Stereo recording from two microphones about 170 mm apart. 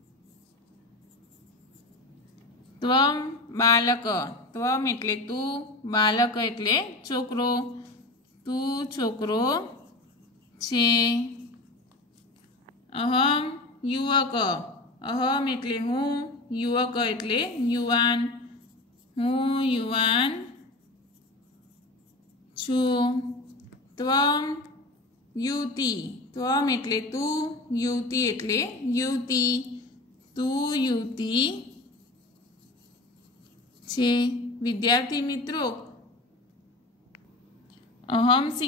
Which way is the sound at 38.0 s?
30° left (ahead or behind).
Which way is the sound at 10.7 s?
25° left (ahead or behind).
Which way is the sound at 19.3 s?
30° left (ahead or behind).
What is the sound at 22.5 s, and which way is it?
A woman's voice, 30° left (ahead or behind).